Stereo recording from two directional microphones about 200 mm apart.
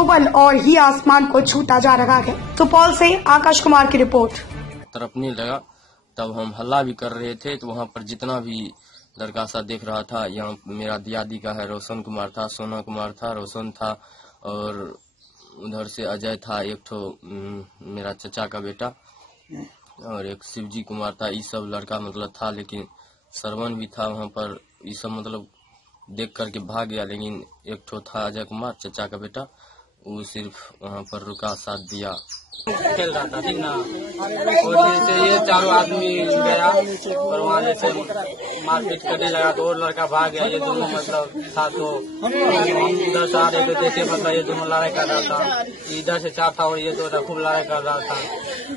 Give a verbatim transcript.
और ही आसमान को छूता जा रहा है। सुपौल से आकाश कुमार की रिपोर्ट। तरफ नहीं लगा, तब हम हल्ला भी कर रहे थे, तो वहाँ पर जितना भी लड़का सा देख रहा था, यहाँ मेरा दियादी का है, रोशन कुमार था, सोना कुमार था, रोशन था, और उधर से अजय था, एक ठो मेरा चचा का बेटा, और एक शिवजी कुमार था। ये सब लड़का मतलब था, लेकिन श्रवण भी था वहाँ पर। ये सब मतलब देख करके भाग गया, लेकिन एक ठो था अजय कुमार, चचा का बेटा, वो सिर्फ वहाँ पर रुका, साथ दिया। खेल रहा था, ठीक ना, और जैसे ये चारों आदमी गया और वहाँ जैसे मारपीट करने लगा, तो और लड़का भाग गया। ये दोनों मतलब साथ हो, इधर से आ रहे थे, देखे मतलब ये दोनों लड़ाई कर रहा था, इधर से चार था और ये दोनों खूब लड़ाई कर रहा था।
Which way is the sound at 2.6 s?
5° left (ahead or behind).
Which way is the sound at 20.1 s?
Centre (ahead or behind).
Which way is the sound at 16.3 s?
Centre (ahead or behind).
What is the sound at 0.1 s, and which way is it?
Speech, 15° left (ahead or behind).